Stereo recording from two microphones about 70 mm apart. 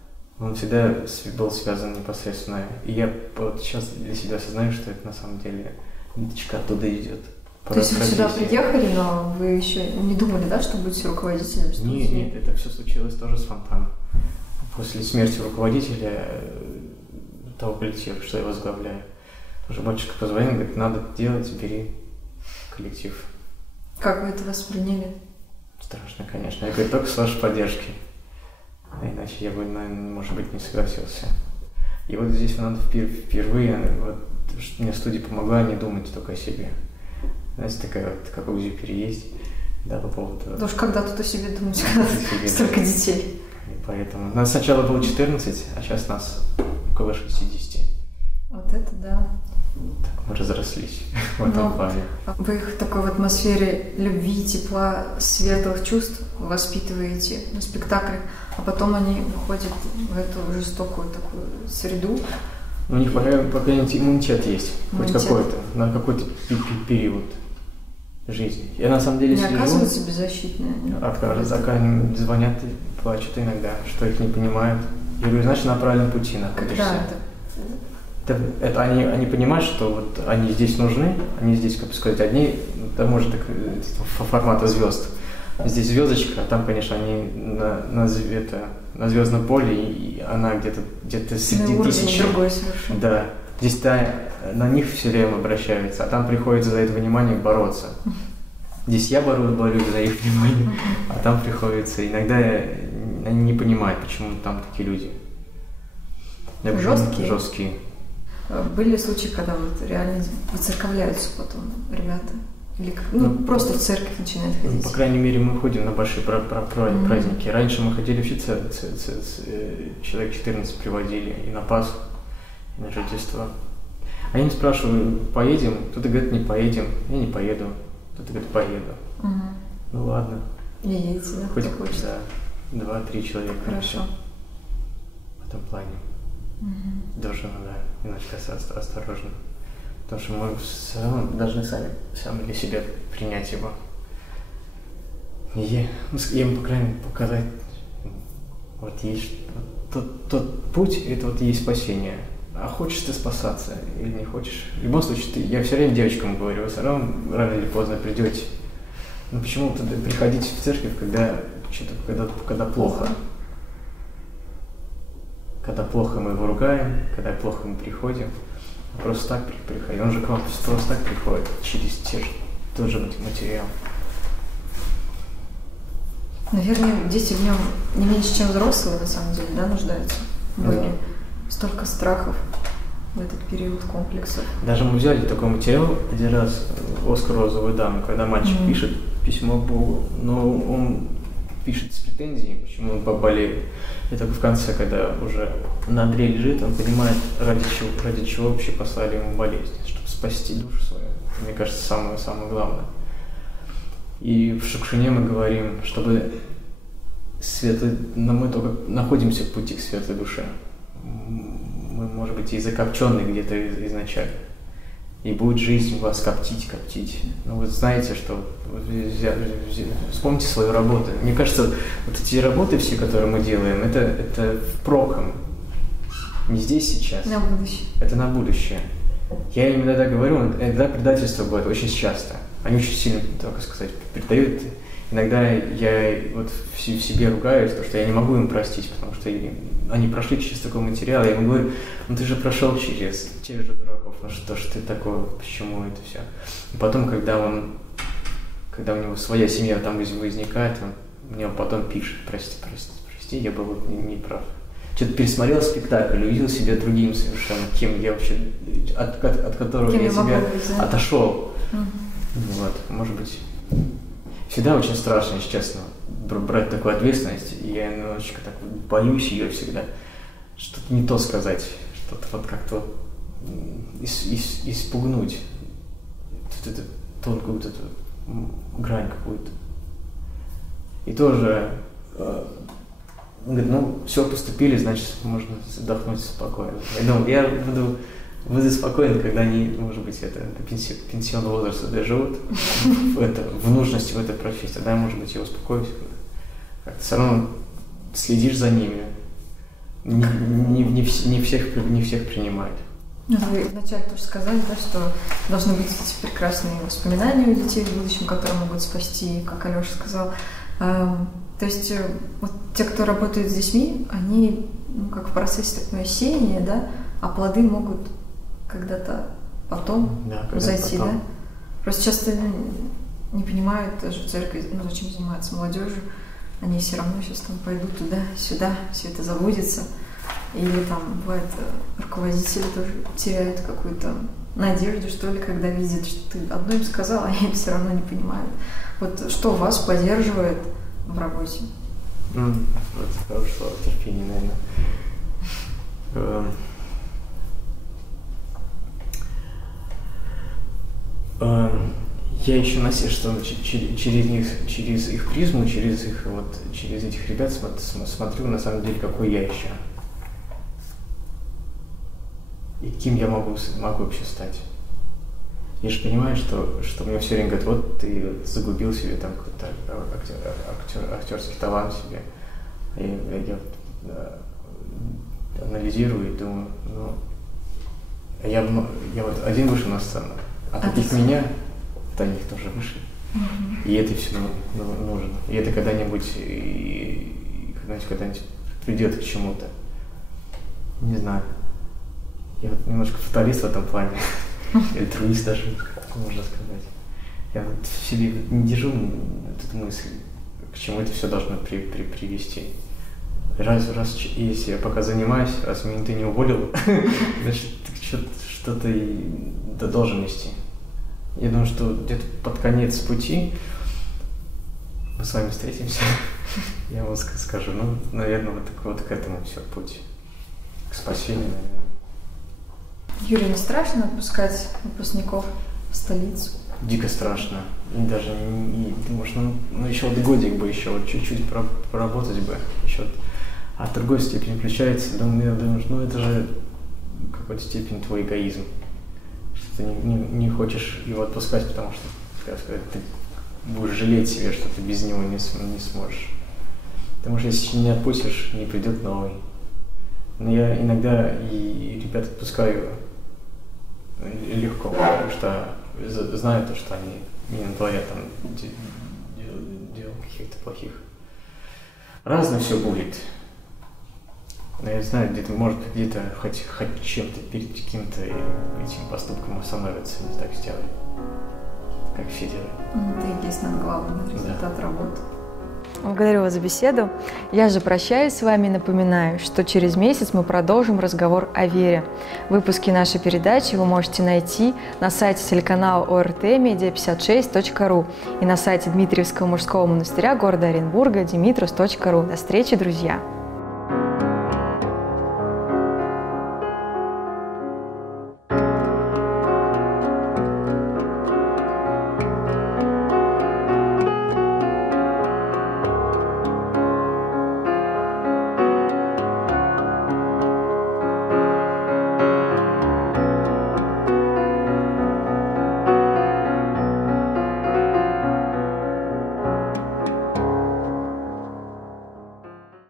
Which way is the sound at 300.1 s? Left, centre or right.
Centre.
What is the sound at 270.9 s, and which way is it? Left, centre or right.
Speech, centre.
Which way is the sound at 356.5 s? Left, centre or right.
Centre.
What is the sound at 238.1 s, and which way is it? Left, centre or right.
A man's voice, centre.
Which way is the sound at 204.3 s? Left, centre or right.
Centre.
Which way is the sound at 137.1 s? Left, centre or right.
Centre.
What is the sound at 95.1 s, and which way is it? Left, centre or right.
A woman's voice, centre.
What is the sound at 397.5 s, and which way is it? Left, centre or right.
A man's voice, centre.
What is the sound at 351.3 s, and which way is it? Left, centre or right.
A woman's voice, left.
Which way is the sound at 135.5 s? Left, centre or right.
Left.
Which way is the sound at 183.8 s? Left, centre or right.
Centre.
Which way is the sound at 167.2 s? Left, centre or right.
Left.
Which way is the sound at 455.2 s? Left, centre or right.
Centre.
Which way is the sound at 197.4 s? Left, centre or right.
Left.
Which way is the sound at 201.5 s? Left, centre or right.
Centre.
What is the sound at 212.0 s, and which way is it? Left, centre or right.
Speech, centre.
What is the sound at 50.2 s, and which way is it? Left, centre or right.
A man's voice, centre.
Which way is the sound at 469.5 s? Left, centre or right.
Centre.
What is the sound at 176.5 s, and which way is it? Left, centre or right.
A man's voice, left.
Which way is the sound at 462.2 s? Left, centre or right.
Centre.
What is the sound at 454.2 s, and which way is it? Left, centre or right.
Speech, left.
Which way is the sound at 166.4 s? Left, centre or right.
Centre.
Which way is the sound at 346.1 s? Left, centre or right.
Left.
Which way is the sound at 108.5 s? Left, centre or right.
Centre.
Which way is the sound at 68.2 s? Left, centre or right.
Centre.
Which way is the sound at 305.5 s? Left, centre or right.
Centre.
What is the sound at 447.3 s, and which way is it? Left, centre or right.
A man's voice, centre.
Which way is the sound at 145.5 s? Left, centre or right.
Centre.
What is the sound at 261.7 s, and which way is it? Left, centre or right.
Speech, centre.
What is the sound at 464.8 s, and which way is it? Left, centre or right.
Speech, centre.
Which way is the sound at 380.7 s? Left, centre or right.
Centre.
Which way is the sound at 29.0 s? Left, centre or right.
Centre.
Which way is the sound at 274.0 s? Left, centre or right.
Centre.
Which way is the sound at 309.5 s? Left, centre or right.
Centre.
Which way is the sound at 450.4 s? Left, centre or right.
Centre.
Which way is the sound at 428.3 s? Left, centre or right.
Centre.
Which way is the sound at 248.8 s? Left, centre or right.
Centre.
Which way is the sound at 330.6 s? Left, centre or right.
Left.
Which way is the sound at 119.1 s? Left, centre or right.
Centre.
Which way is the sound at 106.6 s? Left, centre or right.
Centre.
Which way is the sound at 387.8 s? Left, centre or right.
Centre.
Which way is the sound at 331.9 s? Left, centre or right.
Centre.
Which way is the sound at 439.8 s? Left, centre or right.
Centre.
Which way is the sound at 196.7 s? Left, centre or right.
Left.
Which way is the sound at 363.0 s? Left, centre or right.
Centre.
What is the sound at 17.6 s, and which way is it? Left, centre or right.
Speech, left.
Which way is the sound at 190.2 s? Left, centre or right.
Left.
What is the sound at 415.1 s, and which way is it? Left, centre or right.
Speech, centre.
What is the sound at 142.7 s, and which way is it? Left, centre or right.
A man's voice, left.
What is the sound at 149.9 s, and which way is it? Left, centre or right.
Speech, centre.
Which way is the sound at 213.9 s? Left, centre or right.
Centre.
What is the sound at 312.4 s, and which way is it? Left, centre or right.
A woman's voice, centre.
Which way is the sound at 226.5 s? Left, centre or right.
Centre.